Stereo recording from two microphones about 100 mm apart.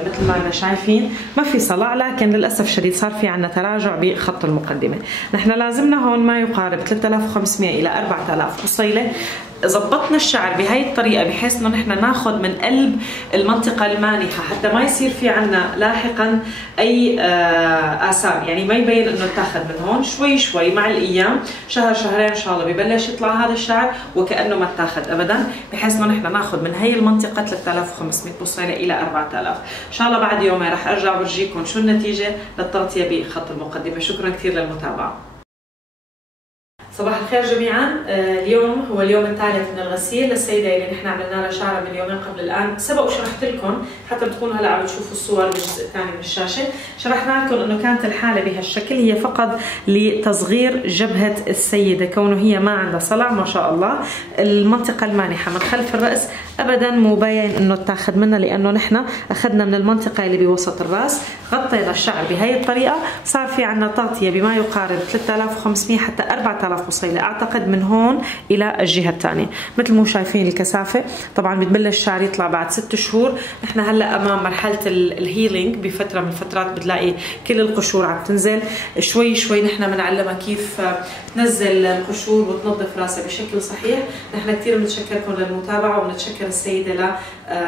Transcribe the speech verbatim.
مثل ما أنا شايفين ما في صلع، لكن للأسف الشديد صار في عنا تراجع بخط المقدمة. نحن لازمنا هون ما يقارب ثلاثة آلاف وخمسمئة إلى أربعة آلاف فصيلة. ظبطنا الشعر بهاي الطريقة بحيث انه نحن ناخذ من قلب المنطقة المانحة حتى ما يصير في عنا لاحقا اي آثار، يعني ما يبين انه اتاخذ من هون. شوي شوي مع الايام شهر شهرين ان شاء الله ببلش يطلع هذا الشعر وكأنه ما اتاخذ ابدا، بحيث انه نحن ناخذ من هي المنطقة ثلاثة آلاف وخمسمئة بصيلة الى أربعة آلاف. ان شاء الله بعد يومين رح ارجع برجيكم شو النتيجة للتغطية بخط المقدمة. شكرا كثير للمتابعة. صباح الخير جميعا. اليوم هو اليوم الثالث من الغسيل للسيده اللي نحن عملنا لها شعرها من يومين قبل الان. سبق وشرحت لكم حتى بتكونوا هلا عم تشوفوا الصور بالجزء الثاني من الشاشه، شرحنا لكم انه كانت الحاله بهالشكل، هي فقط لتصغير جبهه السيده كونه هي ما عندها صلع ما شاء الله. المنطقه المانحه من خلف الراس ابدا مو باين انه اتاخذ منها، لانه نحن اخذنا من المنطقه اللي بوسط الراس غطينا الشعر بهي الطريقه، صار في عندنا تغطيه بما يقارب ثلاثة آلاف وخمسمئة حتى أربعة آلاف فصيله اعتقد من هون الى الجهه الثانيه. مثل ما شايفين الكثافه طبعا بتبلش الشعر يطلع بعد ست شهور. نحن هلا امام مرحله الهيلينج، بفتره من الفترات بتلاقي كل القشور عم تنزل شوي شوي. نحن بنعلمها كيف تنزل القشور وتنظف راسها بشكل صحيح. نحن كثير بنتشكركم للمتابعه وبنتشكر السيده ل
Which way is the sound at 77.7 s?
30° right (ahead or behind).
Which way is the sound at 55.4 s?
15° right (ahead or behind).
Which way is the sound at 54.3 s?
30° right (ahead or behind).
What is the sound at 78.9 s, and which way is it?
A woman's voice, 20° right (ahead or behind).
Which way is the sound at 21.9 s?
5° left (ahead or behind).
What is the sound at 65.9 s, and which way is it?
A woman's voice, 30° right (ahead or behind).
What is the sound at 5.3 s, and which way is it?
A woman's voice, 50° right (ahead or behind).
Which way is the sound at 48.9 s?
20° right (ahead or behind).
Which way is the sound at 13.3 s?
5° left (ahead or behind).